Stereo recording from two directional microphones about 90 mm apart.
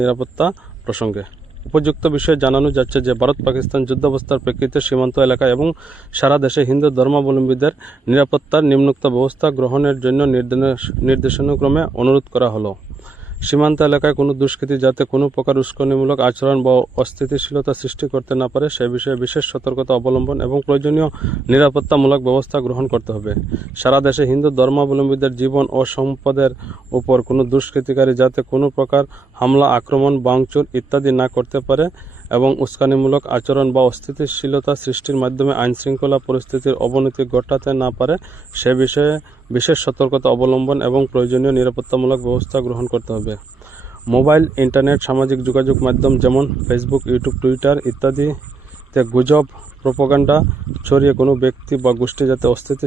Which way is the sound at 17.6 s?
15° right (ahead or behind).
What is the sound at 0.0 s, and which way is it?
Speech, 15° right (ahead or behind).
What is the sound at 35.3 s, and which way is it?
Speech, 20° right (ahead or behind).